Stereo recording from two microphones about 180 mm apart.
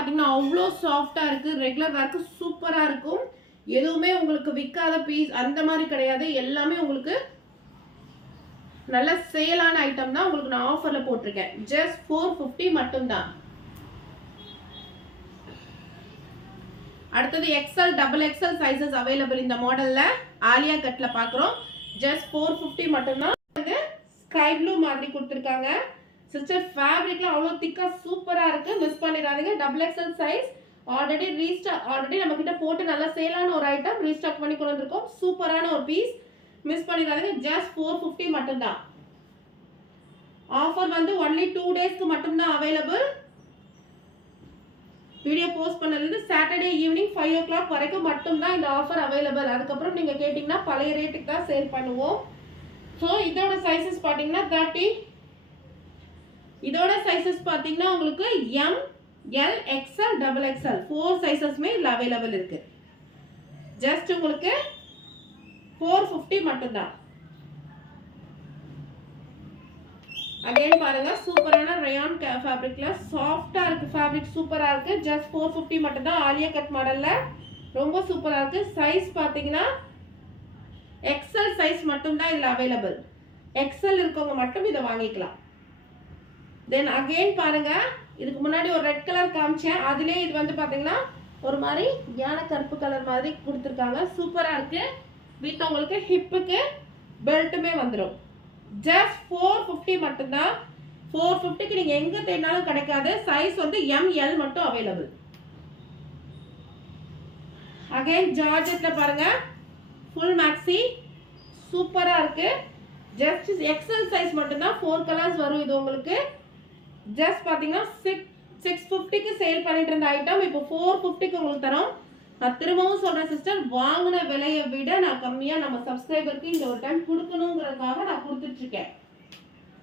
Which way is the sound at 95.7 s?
25° right (ahead or behind).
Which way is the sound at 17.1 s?
25° right (ahead or behind).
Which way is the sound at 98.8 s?
25° right (ahead or behind).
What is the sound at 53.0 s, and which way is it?
A woman's voice, 30° right (ahead or behind).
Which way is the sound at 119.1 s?
30° right (ahead or behind).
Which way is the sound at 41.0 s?
30° right (ahead or behind).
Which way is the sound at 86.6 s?
30° right (ahead or behind).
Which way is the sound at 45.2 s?
30° right (ahead or behind).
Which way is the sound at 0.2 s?
30° right (ahead or behind).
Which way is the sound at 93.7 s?
20° right (ahead or behind).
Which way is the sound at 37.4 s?
30° right (ahead or behind).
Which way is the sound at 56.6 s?
30° right (ahead or behind).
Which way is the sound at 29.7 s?
25° right (ahead or behind).